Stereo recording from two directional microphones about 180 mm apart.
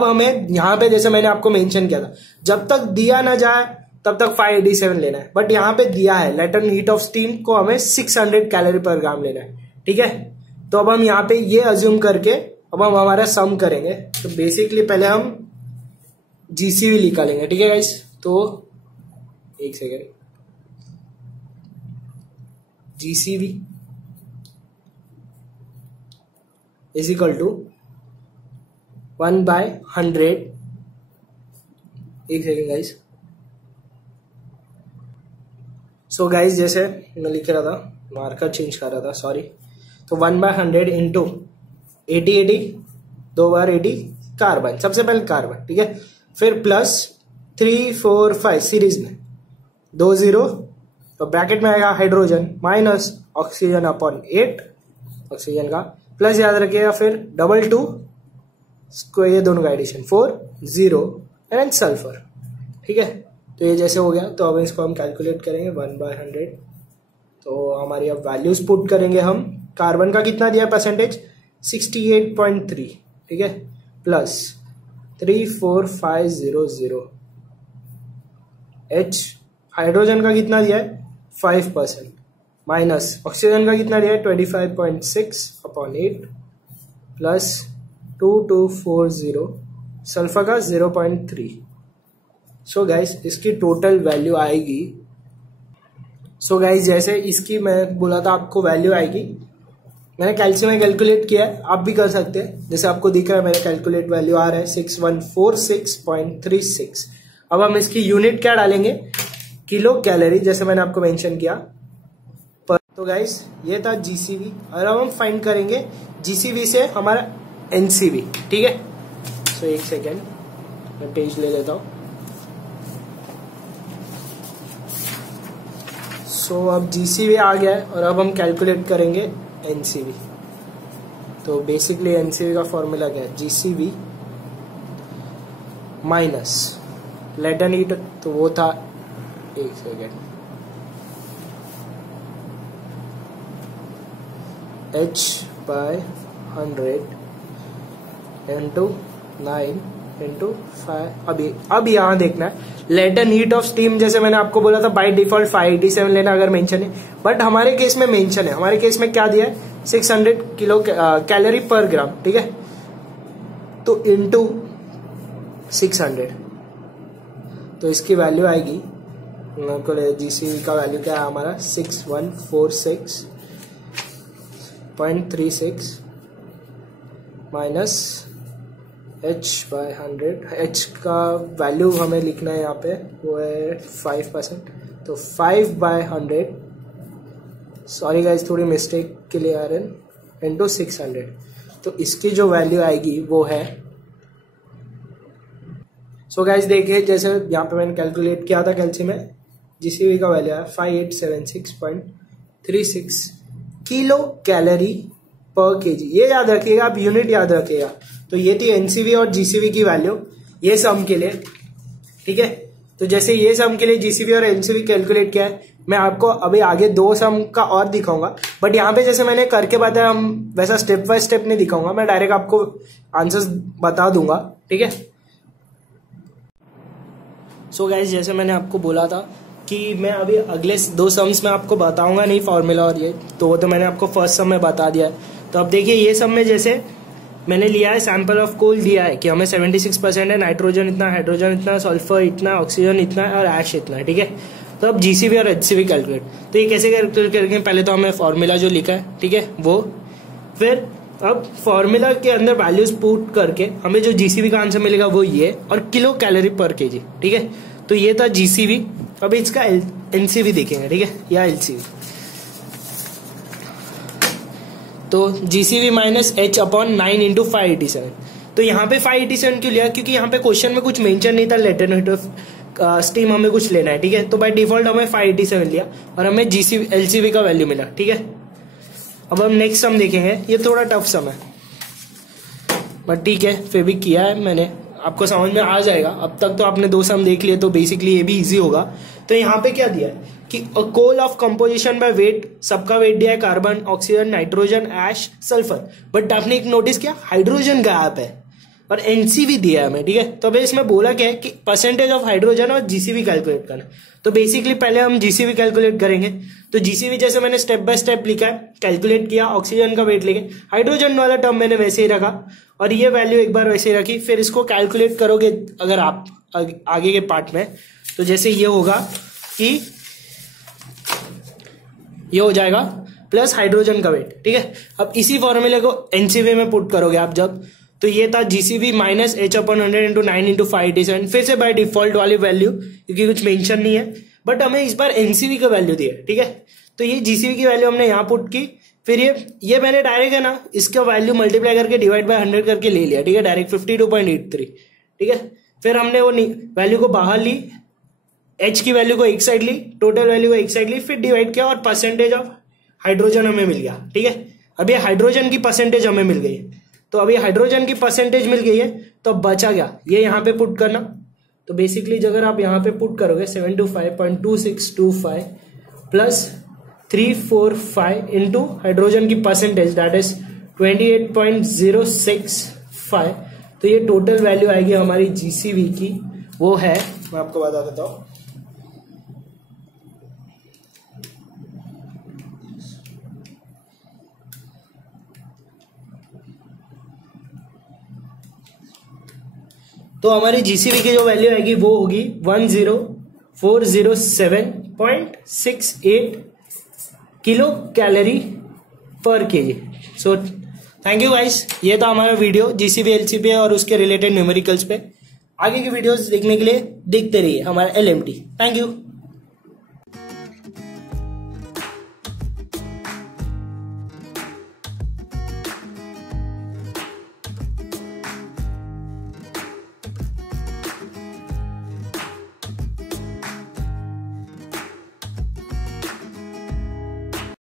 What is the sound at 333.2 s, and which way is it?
Speech, 60° right (ahead or behind).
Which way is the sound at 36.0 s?
15° right (ahead or behind).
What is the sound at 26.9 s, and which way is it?
Speech, 35° right (ahead or behind).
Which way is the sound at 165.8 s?
20° right (ahead or behind).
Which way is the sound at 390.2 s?
35° right (ahead or behind).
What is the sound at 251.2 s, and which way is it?
A man's voice, 45° right (ahead or behind).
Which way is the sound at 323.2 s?
55° right (ahead or behind).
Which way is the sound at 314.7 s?
40° right (ahead or behind).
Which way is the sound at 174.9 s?
20° right (ahead or behind).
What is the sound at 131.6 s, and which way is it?
A woman's voice, 25° right (ahead or behind).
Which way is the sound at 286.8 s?
60° right (ahead or behind).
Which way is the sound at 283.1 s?
55° right (ahead or behind).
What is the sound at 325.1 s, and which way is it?
Speech, 40° right (ahead or behind).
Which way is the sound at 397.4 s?
50° right (ahead or behind).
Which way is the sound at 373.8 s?
50° right (ahead or behind).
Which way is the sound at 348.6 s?
45° right (ahead or behind).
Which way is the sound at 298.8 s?
50° right (ahead or behind).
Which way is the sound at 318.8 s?
Centre (ahead or behind).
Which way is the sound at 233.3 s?
45° right (ahead or behind).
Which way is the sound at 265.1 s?
45° right (ahead or behind).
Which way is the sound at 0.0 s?
25° right (ahead or behind).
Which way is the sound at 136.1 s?
20° right (ahead or behind).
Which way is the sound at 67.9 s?
25° right (ahead or behind).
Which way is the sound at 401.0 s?
35° right (ahead or behind).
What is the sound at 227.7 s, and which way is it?
A man's voice, 30° right (ahead or behind).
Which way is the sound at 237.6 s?
45° right (ahead or behind).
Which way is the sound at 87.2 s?
15° right (ahead or behind).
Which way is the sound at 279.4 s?
60° right (ahead or behind).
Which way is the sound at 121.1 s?
40° left (ahead or behind).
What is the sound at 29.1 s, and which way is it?
Speech, 25° right (ahead or behind).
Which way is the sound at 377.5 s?
25° right (ahead or behind).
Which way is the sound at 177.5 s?
20° right (ahead or behind).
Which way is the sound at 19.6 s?
20° right (ahead or behind).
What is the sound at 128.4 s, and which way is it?
A woman's voice, 15° right (ahead or behind).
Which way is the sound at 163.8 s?
20° right (ahead or behind).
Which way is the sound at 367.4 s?
50° right (ahead or behind).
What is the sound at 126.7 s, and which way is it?
Speech, 20° right (ahead or behind).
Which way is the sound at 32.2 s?
10° right (ahead or behind).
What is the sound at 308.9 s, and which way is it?
Speech, 40° right (ahead or behind).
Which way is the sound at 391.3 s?
60° right (ahead or behind).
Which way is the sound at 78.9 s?
20° right (ahead or behind).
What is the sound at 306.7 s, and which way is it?
Speech, 45° right (ahead or behind).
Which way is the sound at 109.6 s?
10° right (ahead or behind).